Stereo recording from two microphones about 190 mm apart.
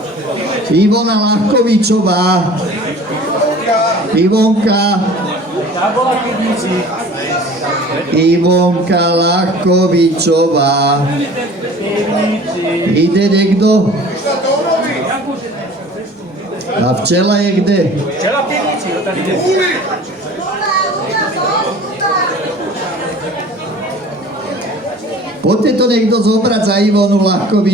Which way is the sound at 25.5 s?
60° right (ahead or behind).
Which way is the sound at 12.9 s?
60° right (ahead or behind).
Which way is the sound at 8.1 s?
60° right (ahead or behind).